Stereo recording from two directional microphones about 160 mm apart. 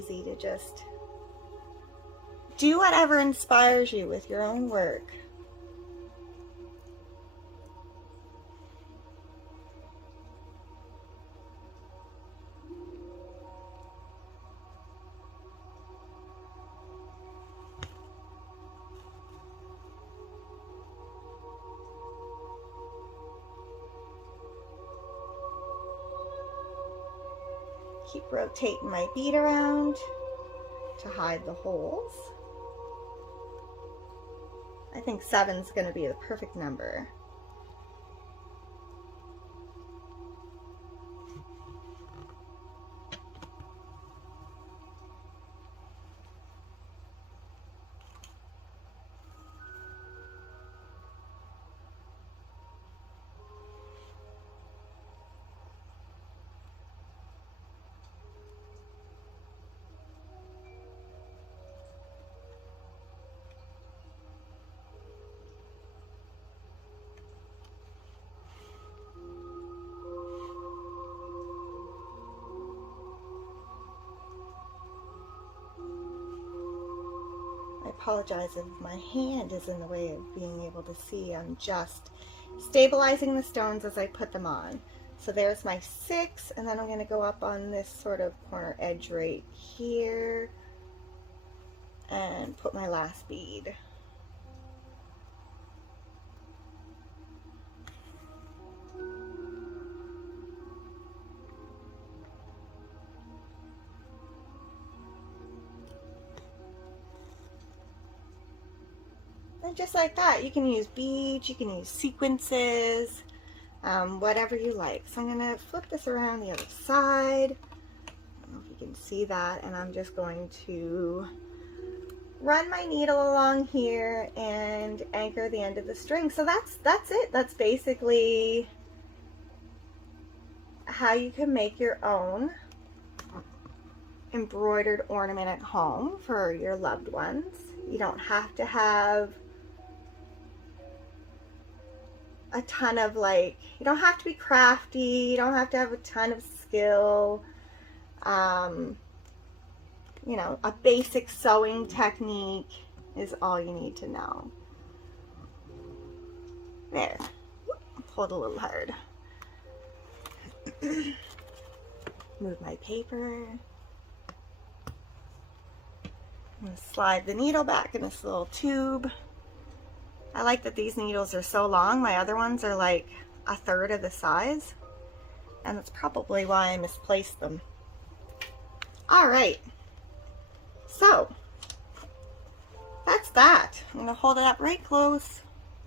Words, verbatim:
Easy to just do whatever inspires you with your own work. Keep rotating my bead around to hide the holes. I think seven's going to be the perfect number. I apologize if my hand is in the way of being able to see. I'm just stabilizing the stones as I put them on. So there's my six, and then I'm going to go up on this sort of corner edge right here and put my last bead. And just like that, you can use beads, you can use sequences, um, whatever you like. So I'm going to flip this around the other side. I don't know if you can see that. And I'm just going to run my needle along here and anchor the end of the string. So that's that's it. That's basically how you can make your own embroidered ornament at home for your loved ones. You don't have to have a ton of, like, you don't have to be crafty, you don't have to have a ton of skill, um, you know, a basic sewing technique is all you need to know. There, pulled a little hard. Move my paper. I'm going to slide the needle back in this little tube. I like that these needles are so long. My other ones are like a third of the size, and that's probably why I misplaced them. All right, so that's that. I'm going to hold it up right close.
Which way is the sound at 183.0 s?
30° left (ahead or behind).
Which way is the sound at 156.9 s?
25° left (ahead or behind).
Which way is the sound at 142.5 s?
20° left (ahead or behind).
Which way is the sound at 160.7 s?
20° left (ahead or behind).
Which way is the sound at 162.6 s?
30° left (ahead or behind).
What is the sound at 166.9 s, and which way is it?
A woman's voice, 15° left (ahead or behind).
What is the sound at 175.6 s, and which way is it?
A woman's voice, 10° left (ahead or behind).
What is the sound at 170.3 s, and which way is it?
A woman's voice, 15° left (ahead or behind).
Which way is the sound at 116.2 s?
35° left (ahead or behind).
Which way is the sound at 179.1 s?
35° left (ahead or behind).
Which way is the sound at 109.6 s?
30° left (ahead or behind).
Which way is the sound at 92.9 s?
35° left (ahead or behind).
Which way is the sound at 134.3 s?
20° left (ahead or behind).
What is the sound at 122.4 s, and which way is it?
Speech, 20° left (ahead or behind).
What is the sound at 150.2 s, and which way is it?
A woman's voice, 25° left (ahead or behind).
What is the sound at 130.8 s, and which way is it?
Speech, 15° left (ahead or behind).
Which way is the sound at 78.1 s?
35° left (ahead or behind).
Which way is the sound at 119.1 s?
20° left (ahead or behind).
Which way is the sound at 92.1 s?
30° left (ahead or behind).